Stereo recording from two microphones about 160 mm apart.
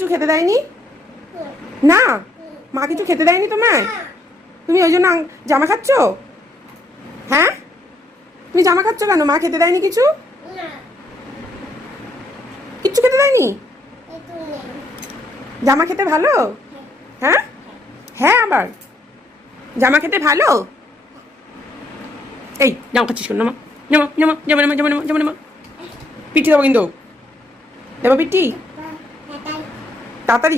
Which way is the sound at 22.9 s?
5° right (ahead or behind).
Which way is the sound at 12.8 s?
20° right (ahead or behind).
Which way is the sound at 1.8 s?
20° right (ahead or behind).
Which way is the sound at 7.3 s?
15° right (ahead or behind).